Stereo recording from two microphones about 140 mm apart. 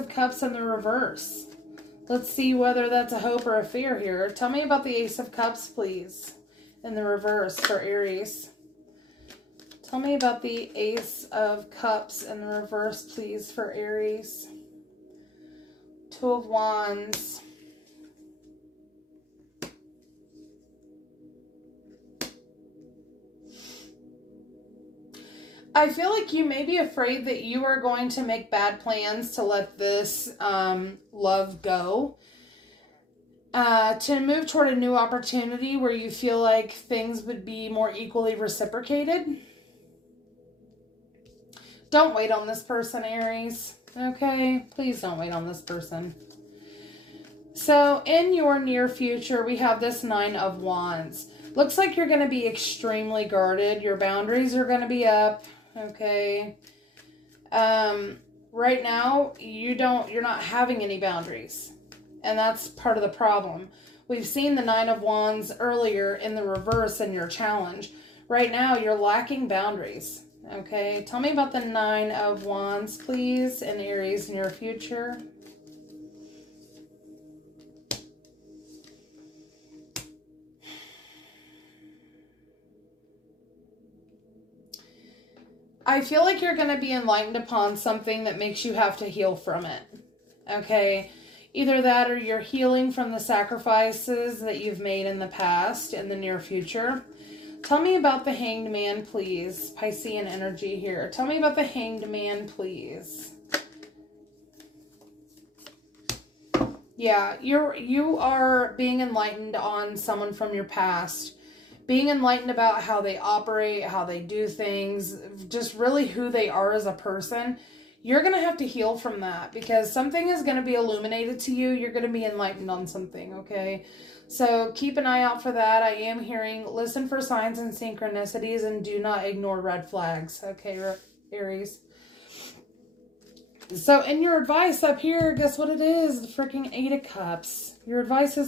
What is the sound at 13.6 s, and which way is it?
A woman's voice, 25° left (ahead or behind).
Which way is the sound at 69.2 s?
40° left (ahead or behind).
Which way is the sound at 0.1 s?
45° left (ahead or behind).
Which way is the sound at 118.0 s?
35° left (ahead or behind).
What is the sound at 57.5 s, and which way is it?
Speech, 35° left (ahead or behind).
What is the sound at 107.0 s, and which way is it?
Speech, 40° left (ahead or behind).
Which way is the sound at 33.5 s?
35° left (ahead or behind).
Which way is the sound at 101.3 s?
40° left (ahead or behind).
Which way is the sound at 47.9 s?
40° left (ahead or behind).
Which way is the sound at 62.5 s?
40° left (ahead or behind).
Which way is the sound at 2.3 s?
40° left (ahead or behind).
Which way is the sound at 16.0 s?
30° left (ahead or behind).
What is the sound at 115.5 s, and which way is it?
A woman's voice, 30° left (ahead or behind).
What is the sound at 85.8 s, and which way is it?
A woman's voice, 30° left (ahead or behind).